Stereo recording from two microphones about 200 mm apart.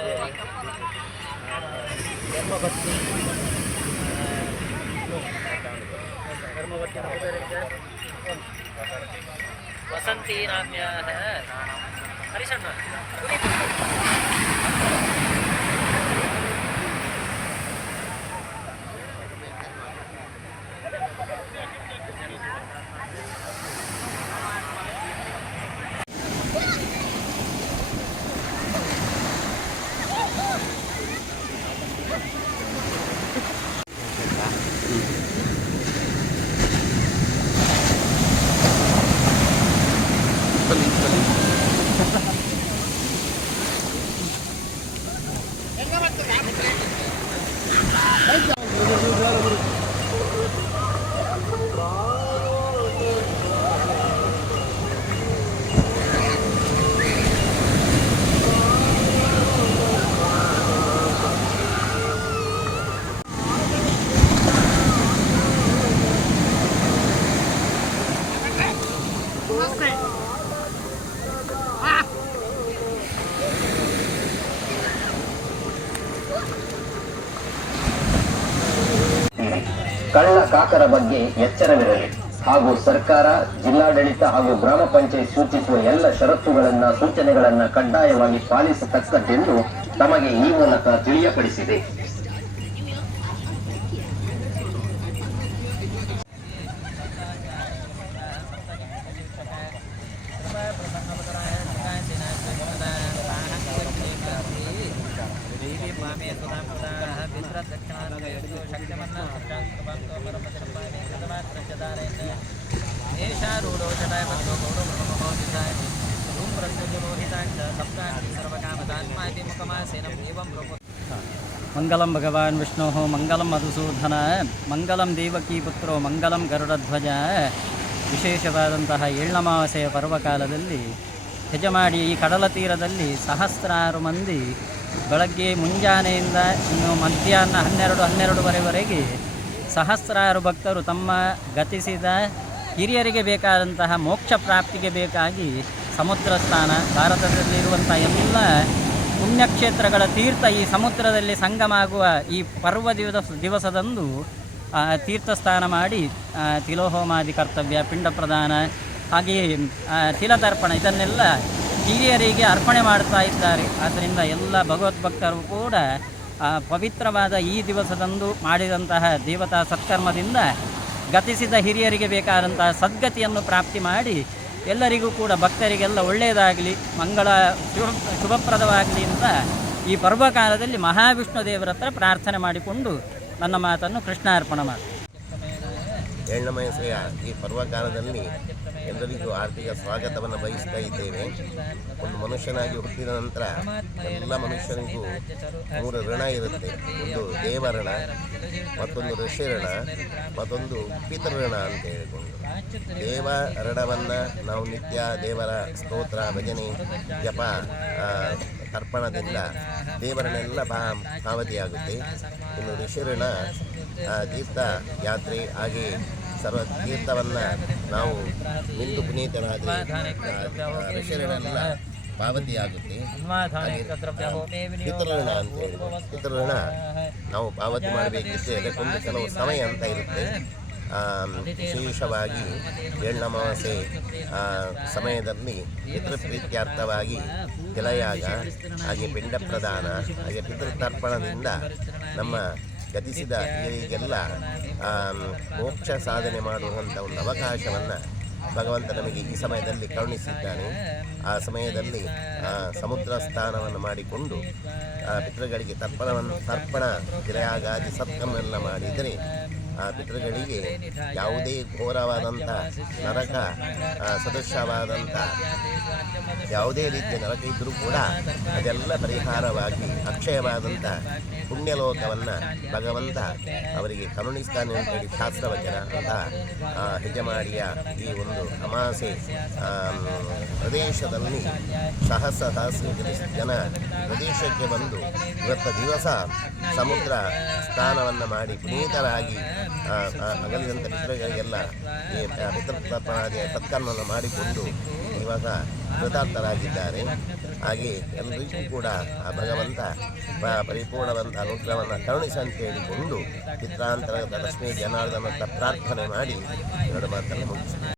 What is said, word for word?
वसंती नाम्याः हरिशर्मा ಕಳ್ಳ ಕಾಕರ ಬಗ್ಗೆ ಎಚ್ಚರವಿರಲಿ ಹಾಗೂ ಸರ್ಕಾರ ಜಿಲ್ಲಾಡಳಿತ ಹಾಗೂ ಗ್ರಾಮ ಪಂಚಾಯತ್ ಸೂಚಿಸುವ ಎಲ್ಲ ಷರತ್ತುಗಳನ್ನ ಸೂಚನೆಗಳನ್ನ ಕಡ್ಡಾಯವಾಗಿ ಪಾಲಿಸತಕ್ಕದ್ದೆಂದು ತಮಗೆ ಈ ಮೂಲಕ ತಿಳಿಯಪಡಿಸಿದೆ. मंगलम भगवान विष्णु मंगलम मधुसूदन मंगलम देवकी पुत्रो मंगलम गरुड़ध्वज ವಿಶೇಷವಾದಂತಹ ಏಳಮಾವಾಸೆಯ ಪರ್ವಕಾಲದಲ್ಲಿ ಹೆಜಮಾಡಿ ಈ ಕಡಲ ತೀರದಲ್ಲಿ ಸಹಸ್ರಾರು ಮಂದಿ ಬೆಳಗ್ಗೆ ಮುಂಜಾನೆಯಿಂದ ಇನ್ನು ಮಧ್ಯಾಹ್ನ ಹನ್ನೆರಡು ಹನ್ನೆರಡುವರೆವರೆಗೆ ಸಹಸ್ರಾರು ಭಕ್ತರು ತಮ್ಮ ಗತಿಸಿದ ಹಿರಿಯರಿಗೆ ಬೇಕಾದಂತಹ ಮೋಕ್ಷ ಪ್ರಾಪ್ತಿಗೆ ಬೇಕಾಗಿ ಸಮುದ್ರ ಸ್ನಾನ ಭಾರತದಲ್ಲಿರುವಂಥ ಎಲ್ಲ ಪುಣ್ಯಕ್ಷೇತ್ರಗಳ ತೀರ್ಥ ಈ ಸಮುದ್ರದಲ್ಲಿ ಸಂಗಮ ಆಗುವ ಈ ಪರ್ವ ದಿವಸ ದಿವಸದಂದು ತೀರ್ಥಸ್ನಾನ ಮಾಡಿ ತಿಲೋಹೋಮಾದಿ ಕರ್ತವ್ಯ ಪಿಂಡ ಪ್ರದಾನ ಹಾಗೆಯೇ ತಿಲತರ್ಪಣ ಇದನ್ನೆಲ್ಲ ಹಿರಿಯರಿಗೆ ಅರ್ಪಣೆ ಮಾಡ್ತಾ ಇದ್ದಾರೆ. ಆದ್ದರಿಂದ ಎಲ್ಲ ಭಗವದ್ಭಕ್ತರು ಕೂಡ ಪವಿತ್ರವಾದ ಈ ದಿವಸದಂದು ಮಾಡಿದಂತಹ ದೇವತಾ ಸತ್ಕರ್ಮದಿಂದ ಗತಿಸಿದ ಹಿರಿಯರಿಗೆ ಬೇಕಾದಂತಹ ಸದ್ಗತಿಯನ್ನು ಪ್ರಾಪ್ತಿ ಮಾಡಿ ಎಲ್ಲರಿಗೂ ಕೂಡ ಭಕ್ತರಿಗೆಲ್ಲ ಒಳ್ಳೆಯದಾಗಲಿ, ಮಂಗಳ ಶುಭ ಶುಭಪ್ರದವಾಗಲಿ ಅಂತ ಈ ಪರ್ವಕಾಲದಲ್ಲಿ ಮಹಾವಿಷ್ಣು ದೇವರ ಹತ್ರ ಪ್ರಾರ್ಥನೆ ಮಾಡಿಕೊಂಡು ನನ್ನ ಮಾತನ್ನು ಕೃಷ್ಣಾರ್ಪಣ ಮಾಡಿ. ಎಳ್ಳಮಯಸೆಯ ಈ ಪರ್ವಕಾಲದಲ್ಲಿ ಎಲ್ಲರಿಗೂ ಆರ್ಥಿಕ ಸ್ವಾಗತವನ್ನು ಬಯಸ್ತಾ ಇದ್ದೇವೆ. ಒಂದು ಮನುಷ್ಯನಾಗಿ ಹುಟ್ಟಿದ ನಂತರ ಎಲ್ಲ ಮನುಷ್ಯನಿಗೂ ಮೂರು ಋಣ ಇರುತ್ತೆ. ಒಂದು ದೇವಋಣ, ಮತ್ತೊಂದು ಋಷಿ ಋಣ, ಮತ್ತೊಂದು ಪಿತೃಋಣ ಅಂತ ಹೇಳಿಕೊಂಡು. ದೇವ ಋಣವನ್ನು ನಾವು ನಿತ್ಯ ದೇವರ ಸ್ತೋತ್ರ, ಭಜನೆ, ಜಪ, ತರ್ಪಣದಿಂದ ದೇವರನ್ನೆಲ್ಲ ಬಾ ಪಾವತಿಯಾಗುತ್ತೆ. ಇನ್ನು ಋಷಿ ಋಣ ತೀರ್ಥ ಯಾತ್ರೆ, ಹಾಗೆ ಸರ್ವ ತೀರ್ಥವನ್ನು ನಾವು ಮಿಂದು ಪುನೀತನಾದರೆ ಋಷಿಋಣೆಲ್ಲ ಪಾವತಿಯಾಗುತ್ತೆ. ಪಿತೃಋಣ ಅಂತ ಹೇಳಿ, ಪಿತೃಋಣ ನಾವು ಪಾವತಿ ಮಾಡಬೇಕಿತ್ತು. ಅದಕ್ಕೊಂದು ಕೆಲವು ಸಮಯ ಅಂತ ಇರುತ್ತೆ. ವಿಶೇಷವಾಗಿ ಎಳ್ಳಮಾವಾಸ್ಯೆ ಸಮಯದಲ್ಲಿ ಪಿತೃಪ್ರೀತ್ಯಾರ್ಥವಾಗಿ ತಿಲಯಾಗ, ಹಾಗೆ ಪಿಂಡ ಪ್ರದಾನ, ಹಾಗೆ ಪಿತೃತರ್ಪಣದಿಂದ ನಮ್ಮ ಗತಿಸಿದ ಹಿರಿಯರಿಗೆಲ್ಲ ಮೋಕ್ಷ ಸಾಧನೆ ಮಾಡುವಂಥ ಒಂದು ಅವಕಾಶವನ್ನು ಭಗವಂತ ನಮಗೆ ಈ ಸಮಯದಲ್ಲಿ ಕರುಣಿಸಿದ್ದಾನೆ. ಆ ಸಮಯದಲ್ಲಿ ಸಮುದ್ರ ಸ್ನಾನವನ್ನು ಮಾಡಿಕೊಂಡು ಪಿತೃಗಳಿಗೆ ತರ್ಪಣವನ್ನು ತರ್ಪಣ ತಿಲಯಾಗಾದಿ ಸತ್ಕರ್ಮೆಲ್ಲ ಮಾಡಿದರೆ ಆ ಪಿತೃಗಳಿಗೆ ಯಾವುದೇ ಘೋರವಾದಂಥ ನರಕ ಸದೃಶವಾದಂಥ ಯಾವುದೇ ರೀತಿಯ ನರಕ ಇದ್ದರೂ ಕೂಡ ಅದೆಲ್ಲ ಪರಿಹಾರವಾಗಿ ಅಕ್ಷಯವಾದಂಥ ಪುಣ್ಯಲೋಕವನ್ನು ಭಗವಂತ ಅವರಿಗೆ ಕರುಣಿಸ್ತಾನೆ ಅಂತೇಳಿ ಶಾಸ್ತ್ರವಚನ ಅಂತ ಹೆಜಮಾಡಿಯ ಈ ಒಂದು ಅಮಾಸೆ ಪ್ರದೇಶದಲ್ಲಿ ಸಹಸ್ರ ಸಹಸ್ರ ಜನ ಪ್ರದೇಶಕ್ಕೆ ಬಂದು ಇವತ್ತು ದಿವಸ ಸಮುದ್ರ ಸ್ನಾನವನ್ನು ಮಾಡಿ ಪುನೀತರಾಗಿ ಅಗಲಿದಂಥ ಪಿತೃಗಳಿಗೆಲ್ಲ ಈ ಪಿತೃತರ್ಪಣಾದಿ ಸತ್ಕರ್ಮವನ್ನು ಮಾಡಿಕೊಂಡು ಇವಾಗ ಕೃತಾರ್ಥರಾಗಿದ್ದಾರೆ. ಹಾಗೆ ಎಲ್ಲರಿಗೂ ಕೂಡ ಆ ಭಗವಂತ ಪರಿಪೂರ್ಣವಂತ ಅನುಗ್ರಹವನ್ನು ಕರುಣಿಸಿ ಅಂತ ಹೇಳಿಕೊಂಡು ಚಿತ್ರಾಂತರದ ಲಕ್ಷ್ಮೀ ಜನಾರ್ದನ ಪ್ರಾರ್ಥನೆ ಮಾಡಿ ಎರಡು ಮಾತನ್ನು ಮುಗಿಸ್ತಾರೆ.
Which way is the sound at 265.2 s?
50° left (ahead or behind).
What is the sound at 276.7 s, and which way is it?
Speech, 10° left (ahead or behind).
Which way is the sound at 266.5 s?
10° left (ahead or behind).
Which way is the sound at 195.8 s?
15° left (ahead or behind).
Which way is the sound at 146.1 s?
5° left (ahead or behind).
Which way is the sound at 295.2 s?
15° left (ahead or behind).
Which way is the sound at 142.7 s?
5° left (ahead or behind).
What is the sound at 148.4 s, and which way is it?
Speech, 5° left (ahead or behind).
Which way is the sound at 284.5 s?
45° left (ahead or behind).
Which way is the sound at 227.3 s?
Centre (ahead or behind).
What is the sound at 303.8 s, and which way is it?
Speech, 10° left (ahead or behind).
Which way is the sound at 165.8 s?
5° left (ahead or behind).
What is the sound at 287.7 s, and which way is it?
Speech, 15° left (ahead or behind).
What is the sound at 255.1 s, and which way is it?
Speech, 10° left (ahead or behind).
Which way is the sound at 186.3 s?
10° left (ahead or behind).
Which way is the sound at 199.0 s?
50° left (ahead or behind).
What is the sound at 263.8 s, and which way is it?
Speech, 50° left (ahead or behind).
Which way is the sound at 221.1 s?
55° right (ahead or behind).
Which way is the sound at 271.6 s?
10° left (ahead or behind).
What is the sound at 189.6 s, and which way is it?
Speech, 10° left (ahead or behind).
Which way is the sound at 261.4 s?
15° left (ahead or behind).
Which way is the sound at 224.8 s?
35° right (ahead or behind).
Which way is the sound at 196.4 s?
50° left (ahead or behind).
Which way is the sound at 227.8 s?
50° left (ahead or behind).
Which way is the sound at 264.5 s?
15° left (ahead or behind).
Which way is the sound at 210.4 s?
10° left (ahead or behind).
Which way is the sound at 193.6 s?
55° left (ahead or behind).